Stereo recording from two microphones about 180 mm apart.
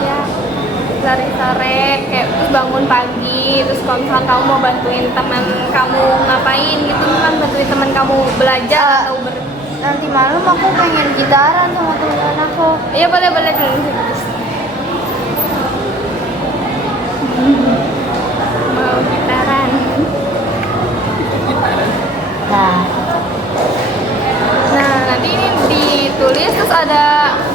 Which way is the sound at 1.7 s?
10° left (ahead or behind).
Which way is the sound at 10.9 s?
15° right (ahead or behind).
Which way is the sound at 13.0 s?
5° left (ahead or behind).